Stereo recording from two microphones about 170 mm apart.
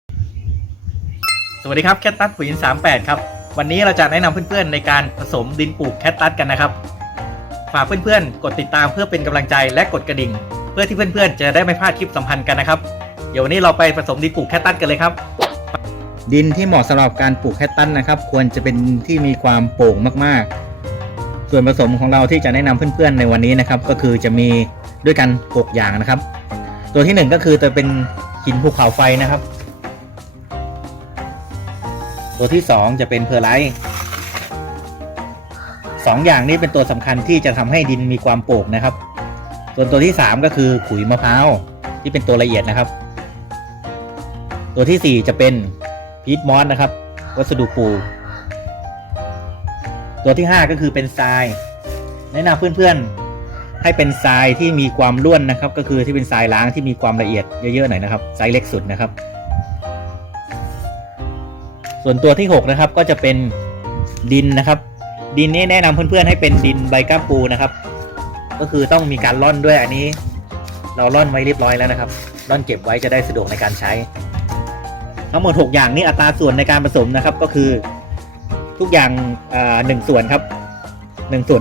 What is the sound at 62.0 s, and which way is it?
Speech, 45° right (ahead or behind).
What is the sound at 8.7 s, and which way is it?
Speech, 15° left (ahead or behind).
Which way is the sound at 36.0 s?
55° right (ahead or behind).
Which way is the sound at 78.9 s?
55° right (ahead or behind).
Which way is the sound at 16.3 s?
75° right (ahead or behind).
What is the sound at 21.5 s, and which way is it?
Speech, 70° right (ahead or behind).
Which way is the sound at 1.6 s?
10° left (ahead or behind).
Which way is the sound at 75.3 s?
55° right (ahead or behind).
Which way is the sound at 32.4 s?
60° right (ahead or behind).